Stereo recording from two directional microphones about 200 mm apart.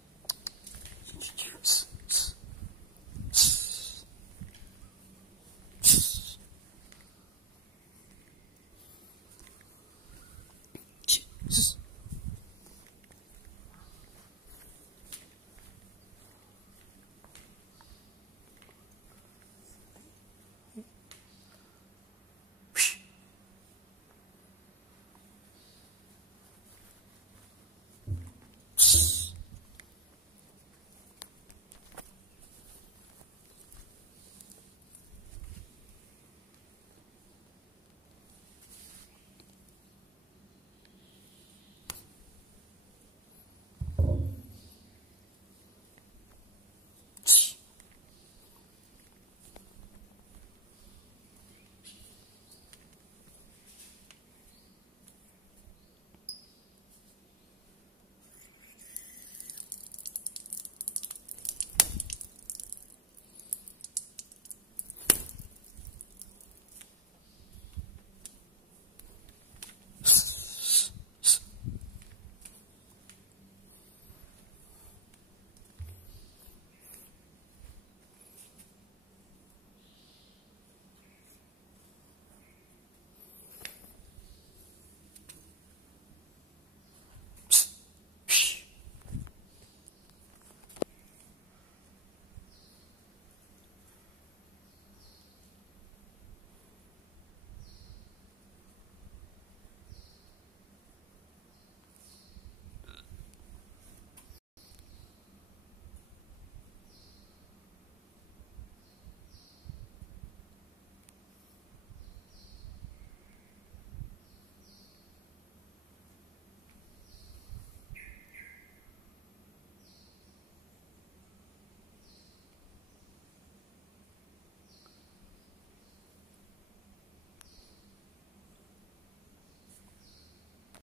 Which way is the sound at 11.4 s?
20° left (ahead or behind).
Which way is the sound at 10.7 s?
35° left (ahead or behind).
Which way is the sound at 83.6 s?
45° right (ahead or behind).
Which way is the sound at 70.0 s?
10° left (ahead or behind).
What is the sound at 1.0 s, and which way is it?
Whispering, 15° left (ahead or behind).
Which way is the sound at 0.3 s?
15° left (ahead or behind).